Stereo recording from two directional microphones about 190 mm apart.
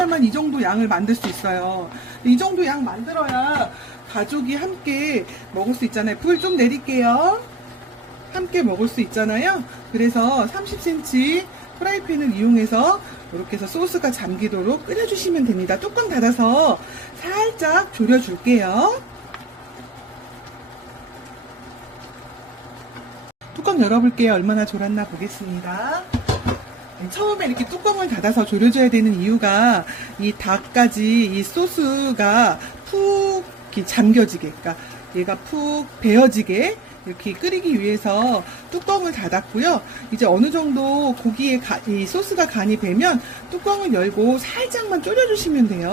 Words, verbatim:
이 정도 양을 만들 수 있어요. 이 정도 양 만들어야 가족이 함께 먹을 수 있잖아요. 불 좀 내릴게요. 함께 먹을 수 있잖아요. 그래서 삼십 센티미터 프라이팬을 이용해서 이렇게 해서 소스가 잠기도록 끓여주시면 됩니다. 뚜껑 닫아서 살짝 졸여줄게요. 뚜껑 열어볼게요. 얼마나 졸았나 보겠습니다. 처음에 이렇게 뚜껑을 닫아서 졸여줘야 되는 이유가 이 닭까지 이 소스가 푹 이렇게 잠겨지게, 그러니까 얘가 푹 배어지게 이렇게 끓이기 위해서 뚜껑을 닫았고요. 이제 어느 정도 고기에 가, 이 소스가 간이 배면 뚜껑을 열고 살짝만 졸여주시면 돼요.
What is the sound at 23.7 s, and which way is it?
Speech, 35° right (ahead or behind).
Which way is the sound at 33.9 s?
45° right (ahead or behind).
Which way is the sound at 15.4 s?
45° right (ahead or behind).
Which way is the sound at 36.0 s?
45° right (ahead or behind).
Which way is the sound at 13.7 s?
55° right (ahead or behind).